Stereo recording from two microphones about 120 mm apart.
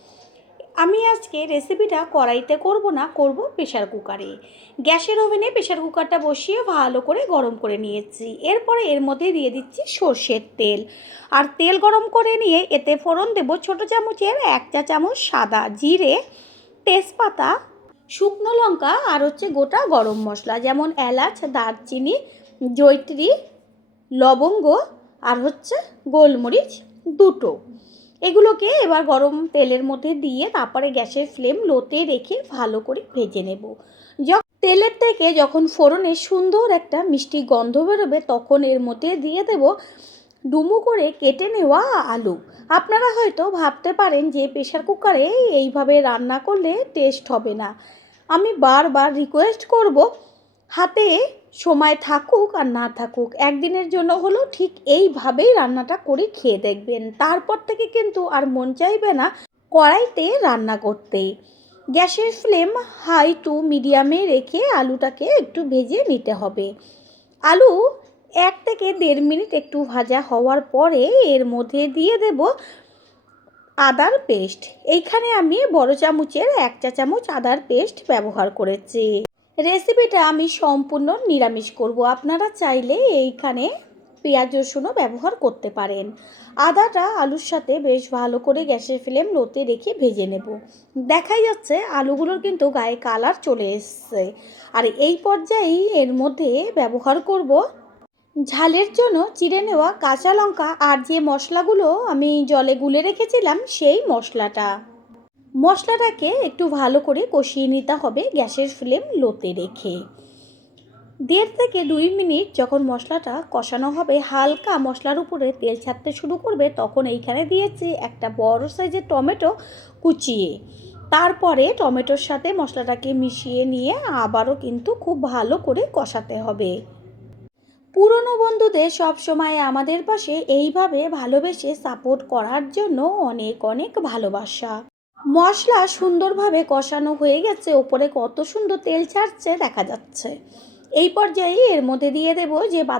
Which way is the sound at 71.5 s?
25° left (ahead or behind).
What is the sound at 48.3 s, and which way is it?
A woman's voice, 25° left (ahead or behind).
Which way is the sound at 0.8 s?
50° left (ahead or behind).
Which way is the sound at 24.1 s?
30° left (ahead or behind).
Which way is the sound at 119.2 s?
25° left (ahead or behind).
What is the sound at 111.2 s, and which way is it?
A woman's voice, 30° left (ahead or behind).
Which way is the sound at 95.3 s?
30° left (ahead or behind).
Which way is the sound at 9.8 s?
35° left (ahead or behind).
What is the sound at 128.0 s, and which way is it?
Speech, 25° left (ahead or behind).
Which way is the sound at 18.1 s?
55° left (ahead or behind).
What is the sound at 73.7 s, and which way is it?
A woman's voice, 25° left (ahead or behind).